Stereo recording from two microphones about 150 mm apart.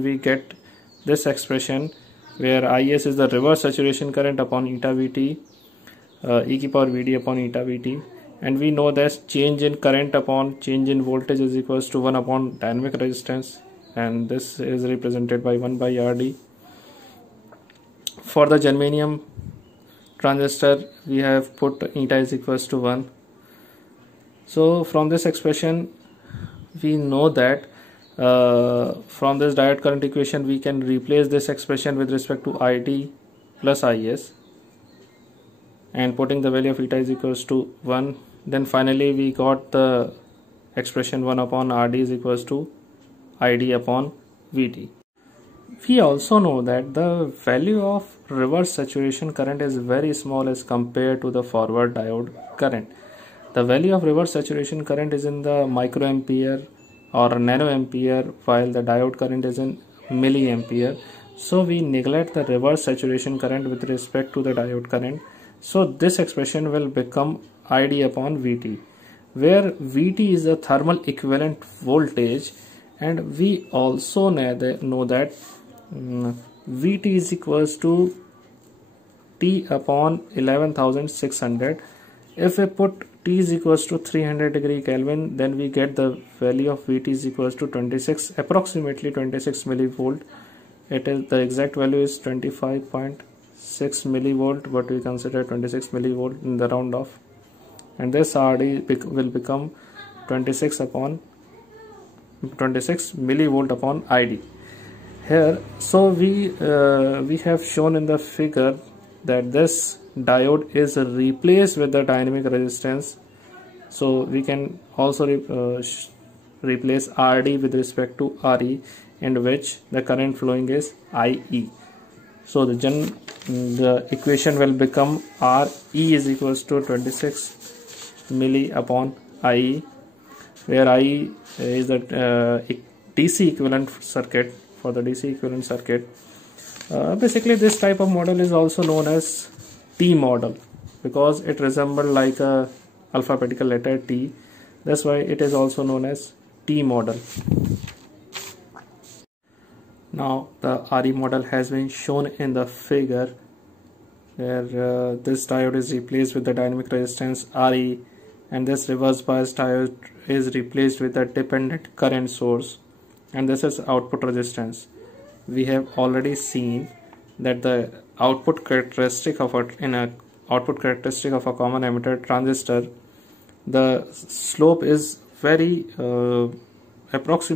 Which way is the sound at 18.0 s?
15° left (ahead or behind).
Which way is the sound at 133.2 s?
20° left (ahead or behind).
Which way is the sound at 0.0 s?
15° left (ahead or behind).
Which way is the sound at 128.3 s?
15° left (ahead or behind).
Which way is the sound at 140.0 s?
15° left (ahead or behind).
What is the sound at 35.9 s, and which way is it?
Speech, 15° left (ahead or behind).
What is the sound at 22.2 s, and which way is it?
Speech, 15° left (ahead or behind).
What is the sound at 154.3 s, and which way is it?
Speech, 15° left (ahead or behind).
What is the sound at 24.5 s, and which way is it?
Speech, 15° left (ahead or behind).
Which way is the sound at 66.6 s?
20° left (ahead or behind).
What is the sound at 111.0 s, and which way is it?
Speech, 20° left (ahead or behind).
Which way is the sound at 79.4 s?
20° left (ahead or behind).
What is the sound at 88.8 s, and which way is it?
Speech, 15° left (ahead or behind).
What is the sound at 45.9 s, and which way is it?
Speech, 15° left (ahead or behind).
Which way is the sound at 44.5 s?
25° left (ahead or behind).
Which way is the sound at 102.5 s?
15° left (ahead or behind).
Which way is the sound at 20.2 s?
15° left (ahead or behind).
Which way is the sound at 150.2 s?
15° left (ahead or behind).